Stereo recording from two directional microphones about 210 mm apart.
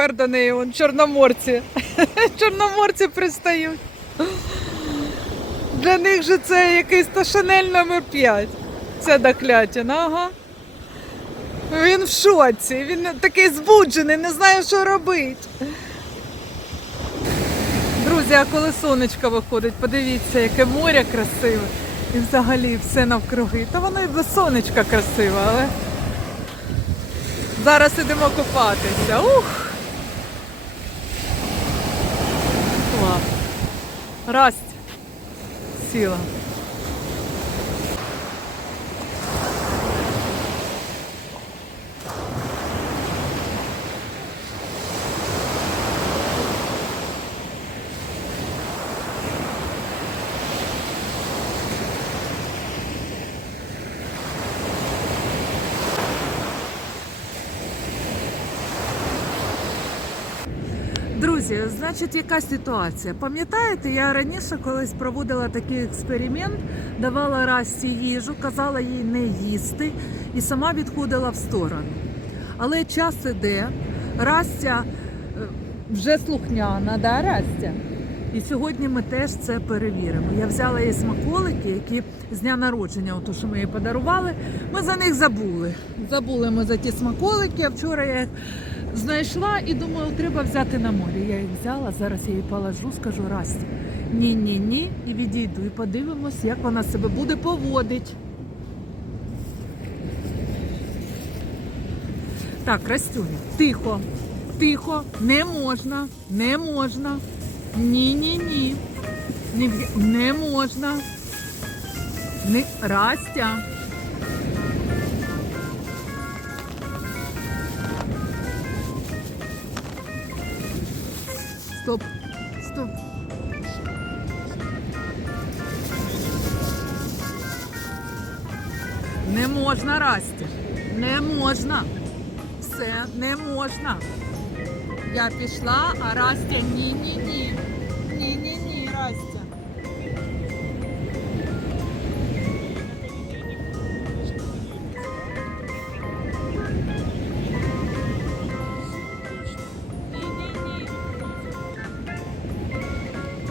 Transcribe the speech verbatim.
До неї вон чорноморці. Чорноморці пристають. Для них же це якийсь то Шанель номер п'ять. Це доклятина, ага. Він в шоці, він такий збуджений, не знає, що робити. Друзі, а коли сонечко виходить, подивіться, яке море красиве. І взагалі все навкруги. Та воно і без сонечка красиве, але зараз ідемо купатися. Ух! Клас. Расть сіла. Друзі, значить, яка ситуація? Пам'ятаєте, я раніше колись проводила такий експеримент, давала Расті їжу, казала їй не їсти і сама відходила в сторону. Але час іде, Растя вже слухняна, да, Растя? І сьогодні ми теж це перевіримо. Я взяла їй смаколики, які з дня народження, ото що ми їй подарували, ми за них забули. Забули ми за ті смаколики, а вчора я їх знайшла і думала, треба взяти на морі. Я їх взяла, зараз я її положу, скажу Расті, ні-ні-ні, і відійду, і подивимось, як вона себе буде поводити. Так, Растюня, тихо, тихо, не можна, не можна, ні-ні-ні, не, не можна, не, Растя. Стоп, стоп. Не можна, Расті. Не можна. Все, не можна. Я пішла, а Растя ні-ні-ні. Ні-ні-ні, Растя.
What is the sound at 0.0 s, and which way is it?
Speech, centre (ahead or behind).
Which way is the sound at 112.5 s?
10° left (ahead or behind).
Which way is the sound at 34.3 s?
5° left (ahead or behind).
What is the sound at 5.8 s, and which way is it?
Speech, centre (ahead or behind).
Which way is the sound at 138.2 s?
15° left (ahead or behind).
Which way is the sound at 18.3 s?
5° left (ahead or behind).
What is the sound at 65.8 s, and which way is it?
Speech, 10° left (ahead or behind).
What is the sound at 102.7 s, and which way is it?
A woman's voice, 10° left (ahead or behind).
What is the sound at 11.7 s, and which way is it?
Speech, centre (ahead or behind).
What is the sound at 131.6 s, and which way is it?
Music, 15° left (ahead or behind).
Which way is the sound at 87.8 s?
10° left (ahead or behind).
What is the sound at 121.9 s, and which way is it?
Speech, 15° left (ahead or behind).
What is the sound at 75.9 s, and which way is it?
Speech, 5° left (ahead or behind).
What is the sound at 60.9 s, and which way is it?
Speech, 10° left (ahead or behind).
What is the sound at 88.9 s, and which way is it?
A woman's voice, centre (ahead or behind).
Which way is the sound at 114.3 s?
50° left (ahead or behind).